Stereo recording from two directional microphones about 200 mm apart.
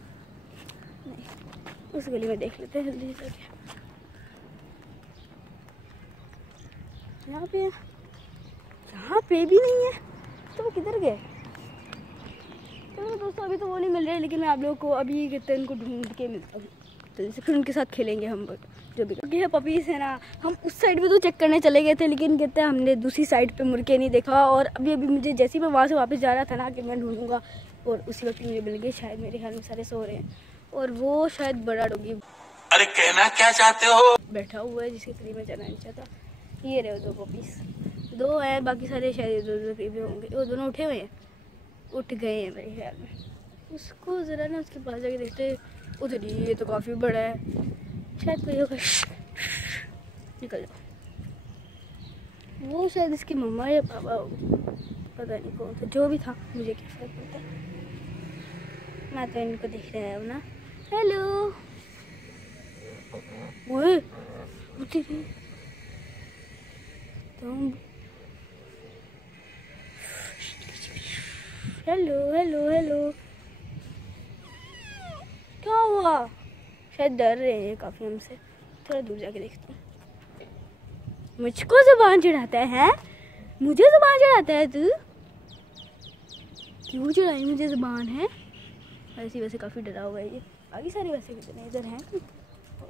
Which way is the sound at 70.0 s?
5° right (ahead or behind).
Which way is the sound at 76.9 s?
5° right (ahead or behind).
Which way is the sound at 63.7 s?
10° right (ahead or behind).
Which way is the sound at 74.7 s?
5° right (ahead or behind).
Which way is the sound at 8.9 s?
10° right (ahead or behind).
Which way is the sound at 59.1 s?
5° right (ahead or behind).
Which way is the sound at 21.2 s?
5° right (ahead or behind).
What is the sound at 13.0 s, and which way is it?
Speech, centre (ahead or behind).